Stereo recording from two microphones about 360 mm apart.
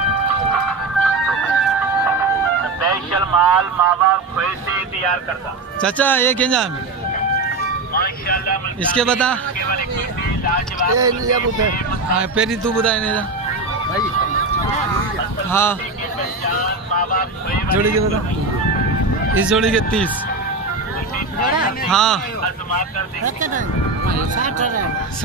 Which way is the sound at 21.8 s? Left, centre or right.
Centre.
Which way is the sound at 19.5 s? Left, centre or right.
Centre.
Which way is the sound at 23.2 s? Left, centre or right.
Right.